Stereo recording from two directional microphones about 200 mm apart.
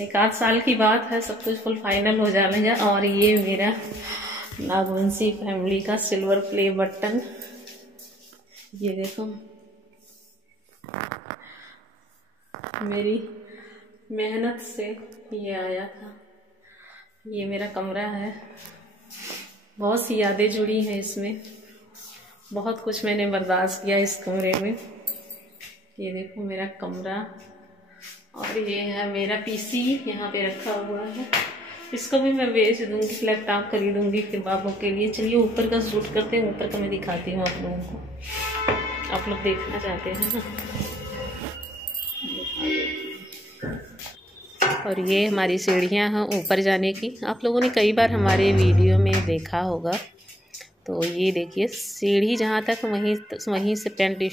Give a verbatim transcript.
एक आध साल की बात है, सब कुछ फुल फाइनल हो जाने जा। और ये मेरा नागवंशी फैमिली का सिल्वर प्ले बटन, ये देखो मेरी मेहनत से ये आया था। ये मेरा कमरा है, बहुत सी यादें जुड़ी हैं इसमें, बहुत कुछ मैंने बर्दाश्त किया इस कमरे में। ये देखो मेरा कमरा, और ये है मेरा पीसी यहाँ पे रखा हुआ है। इसको भी मैं बेच दूंगी, लैपटॉप खरीदूंगी फिर बाबू के लिए। चलिए ऊपर का शूट करते हैं, ऊपर का मैं दिखाती हूँ आप लोगों को। आप लोग देखना चाहते हैं ना। और ये हमारी सीढ़ियाँ हैं ऊपर जाने की। आप लोगों ने कई बार हमारे वीडियो में देखा होगा। तो ये देखिए सीढ़ी जहाँ तक वहीं वहीं से पेंट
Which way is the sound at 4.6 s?
10° right (ahead or behind).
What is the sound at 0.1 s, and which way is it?
Speech, 10° right (ahead or behind).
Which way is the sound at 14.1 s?
10° right (ahead or behind).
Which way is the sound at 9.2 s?
25° right (ahead or behind).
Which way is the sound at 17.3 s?
5° right (ahead or behind).